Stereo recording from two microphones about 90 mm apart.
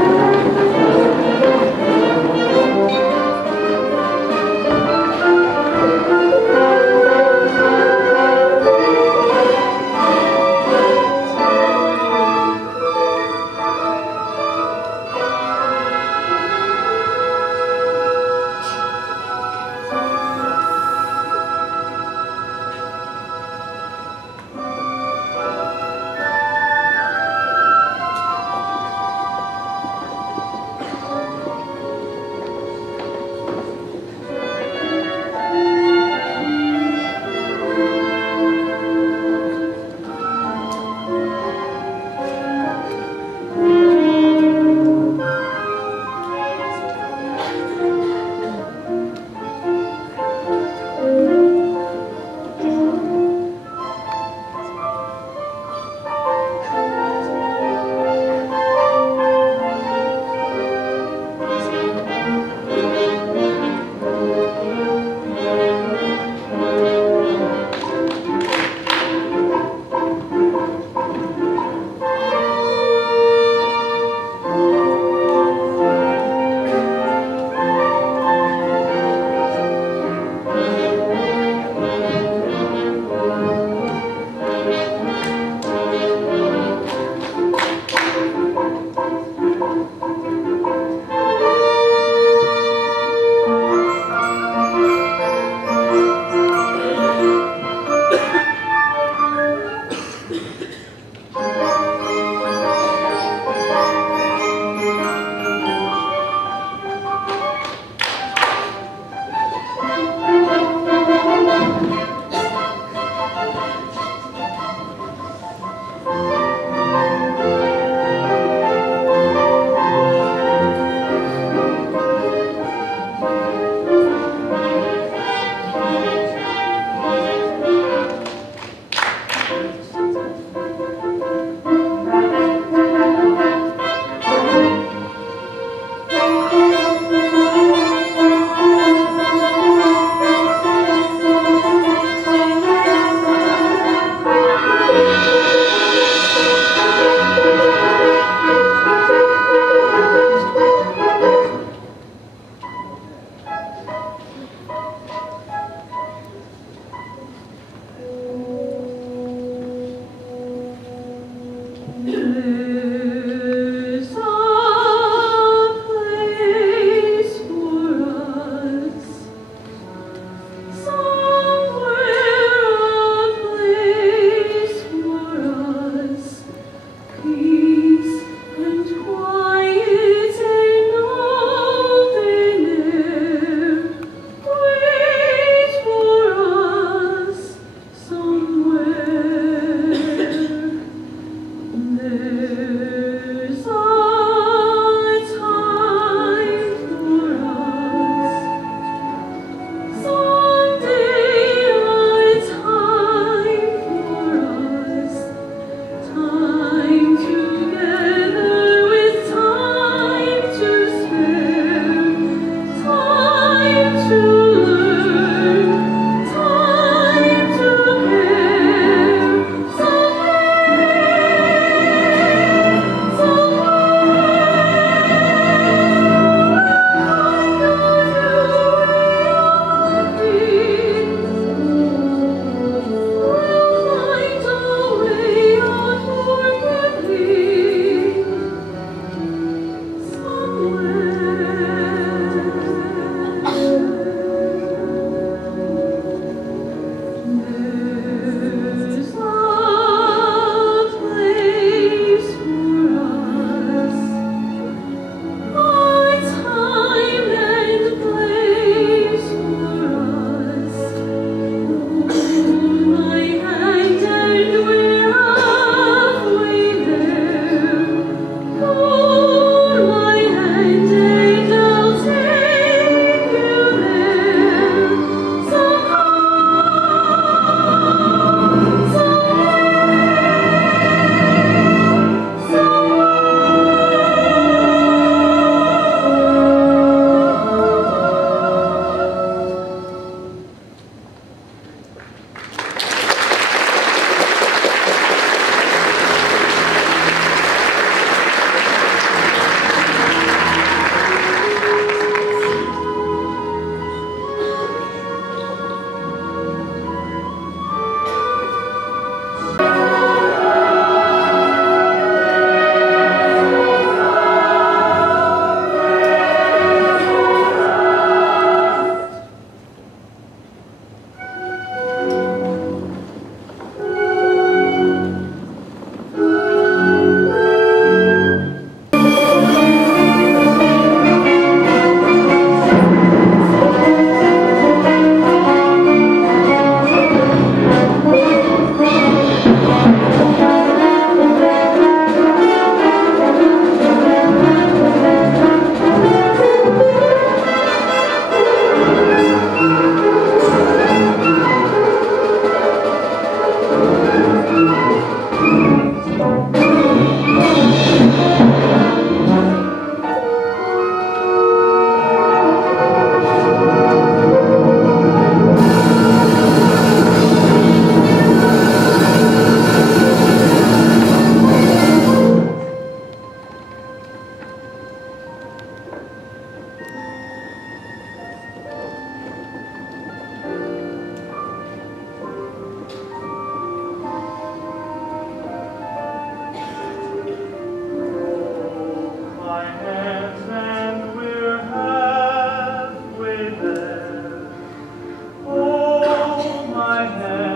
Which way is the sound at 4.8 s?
Centre (ahead or behind).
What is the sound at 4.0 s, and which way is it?
Music, 15° left (ahead or behind).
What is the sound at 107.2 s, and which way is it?
Music, 20° left (ahead or behind).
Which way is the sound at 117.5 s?
20° left (ahead or behind).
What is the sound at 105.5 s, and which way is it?
Marimba, 15° left (ahead or behind).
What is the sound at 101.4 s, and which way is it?
Music, 15° left (ahead or behind).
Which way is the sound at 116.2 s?
15° left (ahead or behind).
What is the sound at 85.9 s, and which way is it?
Music, 10° left (ahead or behind).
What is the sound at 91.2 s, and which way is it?
Music, 15° left (ahead or behind).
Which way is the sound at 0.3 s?
5° left (ahead or behind).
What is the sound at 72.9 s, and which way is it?
Music, 15° left (ahead or behind).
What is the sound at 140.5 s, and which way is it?
Music, 20° left (ahead or behind).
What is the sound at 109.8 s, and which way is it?
Music, 15° left (ahead or behind).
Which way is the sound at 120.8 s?
20° left (ahead or behind).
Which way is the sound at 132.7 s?
15° left (ahead or behind).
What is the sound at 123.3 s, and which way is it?
Music, 20° left (ahead or behind).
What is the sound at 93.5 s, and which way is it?
Music, 15° left (ahead or behind).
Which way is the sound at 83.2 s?
10° left (ahead or behind).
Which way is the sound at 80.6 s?
15° left (ahead or behind).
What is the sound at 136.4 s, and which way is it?
Music, 15° left (ahead or behind).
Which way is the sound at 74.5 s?
15° left (ahead or behind).